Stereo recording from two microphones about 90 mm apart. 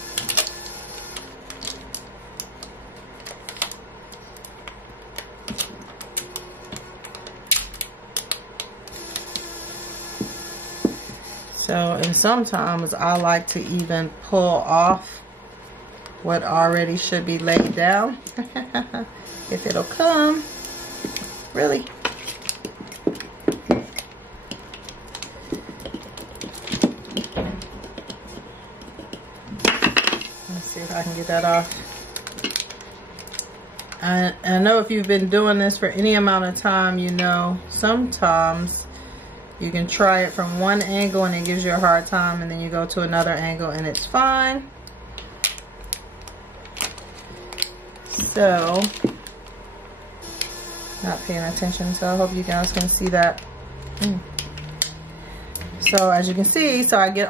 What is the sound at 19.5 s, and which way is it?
Speech, 20° right (ahead or behind).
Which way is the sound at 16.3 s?
20° right (ahead or behind).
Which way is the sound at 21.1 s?
20° right (ahead or behind).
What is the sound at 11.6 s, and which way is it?
Speech, 20° right (ahead or behind).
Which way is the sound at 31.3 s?
20° right (ahead or behind).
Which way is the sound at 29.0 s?
15° right (ahead or behind).